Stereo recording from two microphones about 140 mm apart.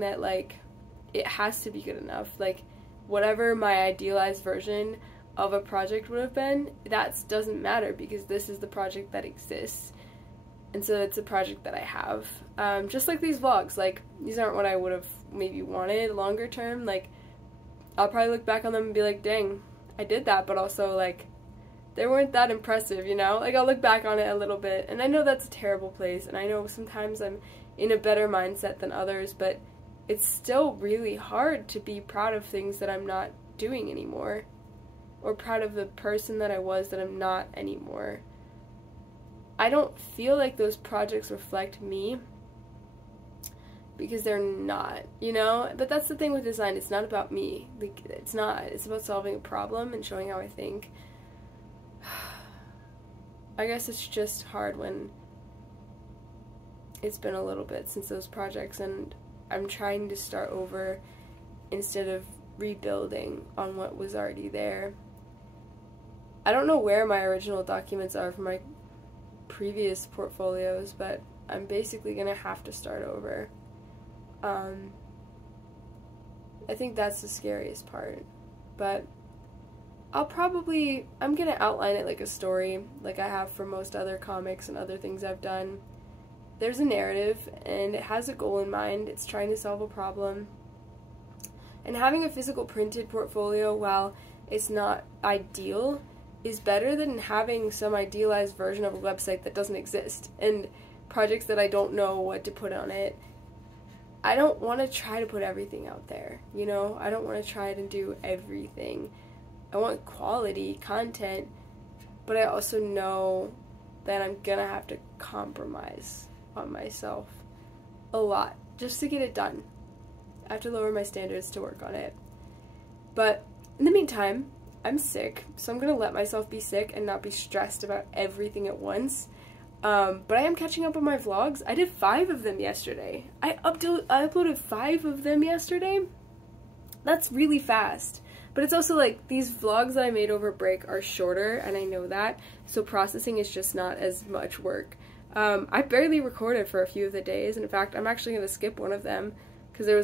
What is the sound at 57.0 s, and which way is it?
A woman's voice, 15° right (ahead or behind).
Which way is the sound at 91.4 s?
15° right (ahead or behind).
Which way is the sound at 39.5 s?
10° right (ahead or behind).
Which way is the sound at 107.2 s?
15° right (ahead or behind).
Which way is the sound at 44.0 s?
15° right (ahead or behind).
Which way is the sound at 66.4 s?
15° right (ahead or behind).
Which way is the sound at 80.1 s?
15° right (ahead or behind).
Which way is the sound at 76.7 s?
15° right (ahead or behind).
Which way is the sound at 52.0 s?
10° right (ahead or behind).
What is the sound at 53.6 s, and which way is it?
A woman's voice, 10° right (ahead or behind).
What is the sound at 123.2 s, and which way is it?
A woman's voice, 15° right (ahead or behind).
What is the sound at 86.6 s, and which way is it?
A woman's voice, 15° right (ahead or behind).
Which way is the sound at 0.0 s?
10° right (ahead or behind).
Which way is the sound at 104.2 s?
15° right (ahead or behind).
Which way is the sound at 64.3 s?
15° right (ahead or behind).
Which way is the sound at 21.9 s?
10° right (ahead or behind).